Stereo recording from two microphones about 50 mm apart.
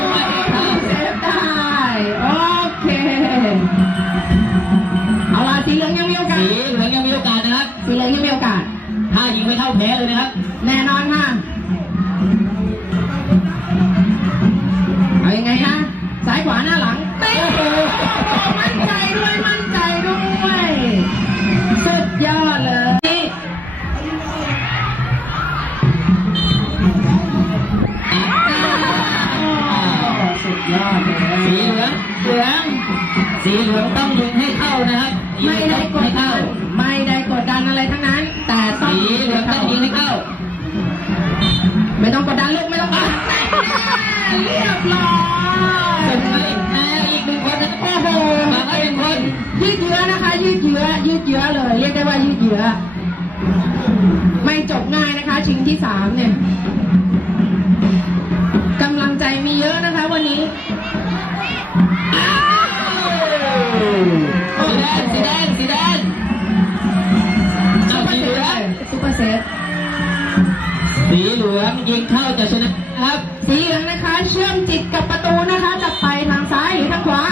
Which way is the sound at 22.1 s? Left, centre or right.
Left.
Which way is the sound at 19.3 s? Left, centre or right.
Left.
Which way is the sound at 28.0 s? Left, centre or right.
Left.